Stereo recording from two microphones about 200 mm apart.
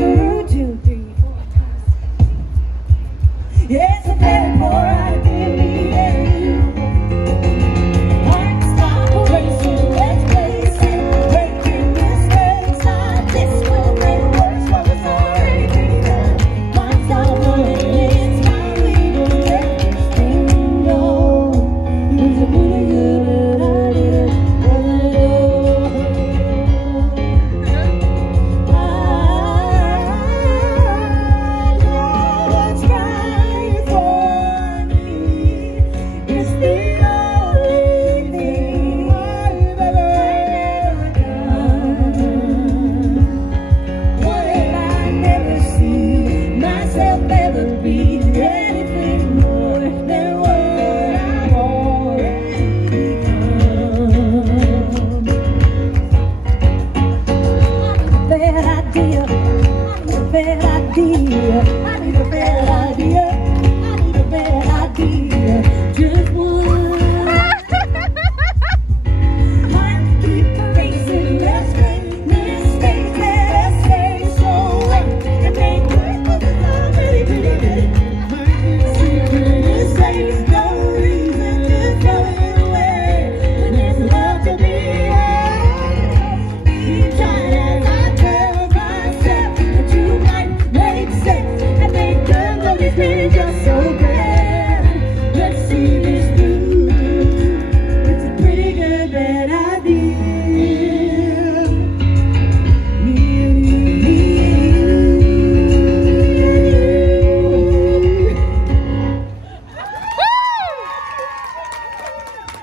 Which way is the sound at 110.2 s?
20° right (ahead or behind).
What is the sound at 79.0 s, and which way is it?
Music, 60° right (ahead or behind).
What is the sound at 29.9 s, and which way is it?
Music, 50° right (ahead or behind).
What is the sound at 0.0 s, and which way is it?
Music, 50° right (ahead or behind).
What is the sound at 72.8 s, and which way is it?
Music, 55° right (ahead or behind).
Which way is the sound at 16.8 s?
Centre (ahead or behind).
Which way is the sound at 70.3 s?
50° right (ahead or behind).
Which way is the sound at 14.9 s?
55° right (ahead or behind).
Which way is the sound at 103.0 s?
55° right (ahead or behind).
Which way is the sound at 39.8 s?
55° right (ahead or behind).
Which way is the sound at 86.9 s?
60° right (ahead or behind).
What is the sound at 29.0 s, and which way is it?
Music, centre (ahead or behind).